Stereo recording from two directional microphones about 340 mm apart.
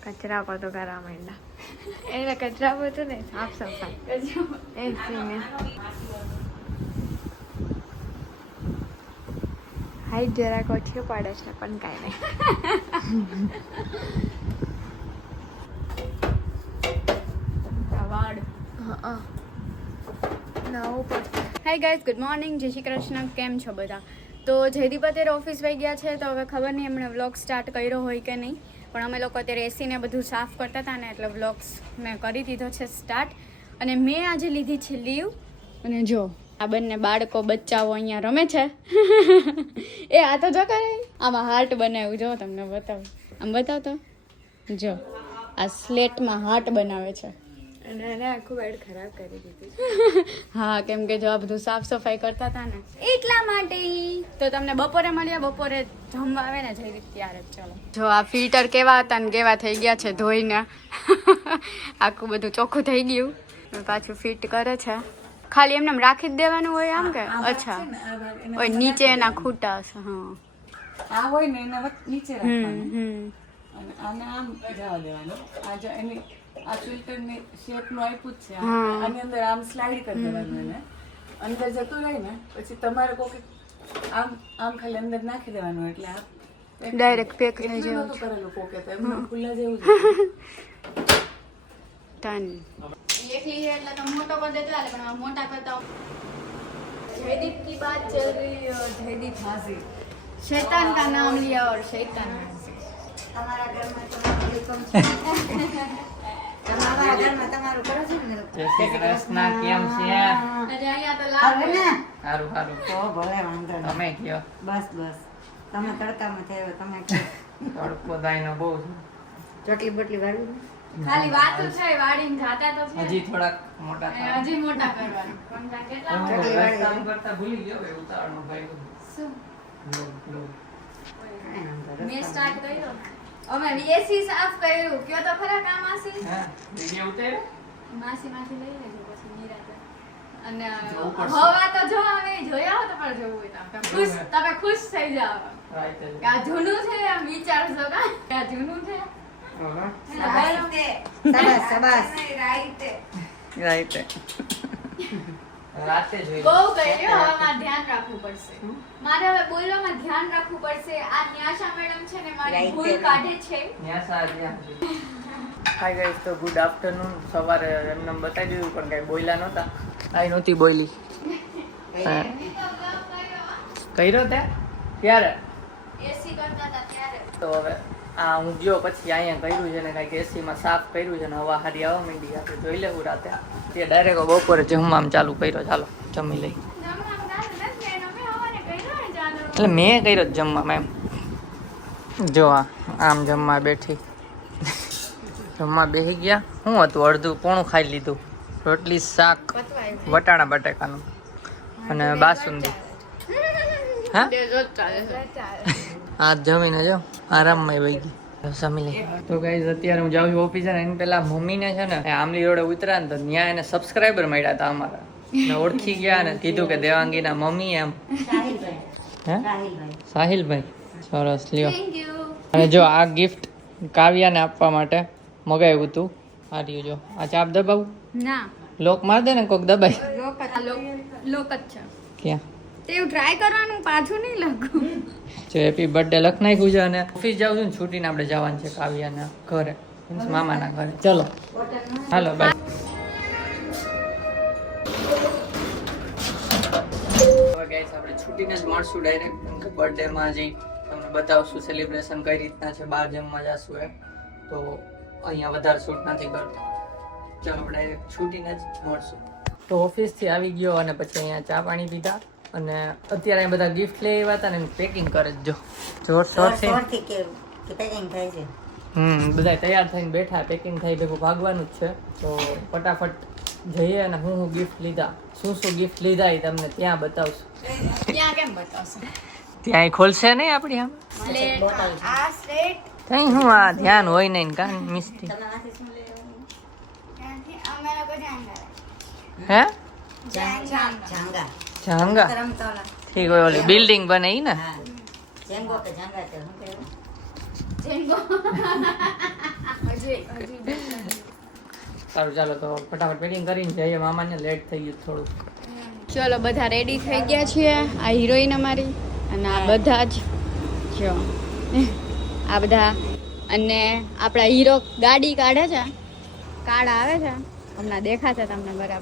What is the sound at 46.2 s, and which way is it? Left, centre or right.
A woman's voice, centre.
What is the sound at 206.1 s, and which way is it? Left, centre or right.
Speech, centre.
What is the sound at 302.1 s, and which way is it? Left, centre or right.
Speech, centre.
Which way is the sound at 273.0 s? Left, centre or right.
Centre.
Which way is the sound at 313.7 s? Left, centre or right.
Centre.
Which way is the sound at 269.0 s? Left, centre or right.
Centre.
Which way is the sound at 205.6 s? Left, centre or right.
Centre.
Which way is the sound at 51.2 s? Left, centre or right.
Centre.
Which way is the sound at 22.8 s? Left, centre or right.
Centre.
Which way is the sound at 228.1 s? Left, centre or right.
Centre.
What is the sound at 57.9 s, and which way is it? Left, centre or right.
A woman's voice, centre.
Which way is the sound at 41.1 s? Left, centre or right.
Centre.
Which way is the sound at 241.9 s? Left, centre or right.
Centre.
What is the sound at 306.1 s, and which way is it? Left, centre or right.
A woman's voice, centre.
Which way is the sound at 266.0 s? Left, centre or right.
Centre.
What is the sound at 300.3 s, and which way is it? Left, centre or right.
A woman's voice, centre.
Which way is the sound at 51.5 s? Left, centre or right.
Centre.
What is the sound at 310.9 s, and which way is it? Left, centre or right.
Vehicle, centre.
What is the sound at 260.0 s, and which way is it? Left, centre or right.
Speech, centre.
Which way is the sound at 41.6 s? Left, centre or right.
Centre.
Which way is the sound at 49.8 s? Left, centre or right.
Centre.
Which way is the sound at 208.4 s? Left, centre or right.
Centre.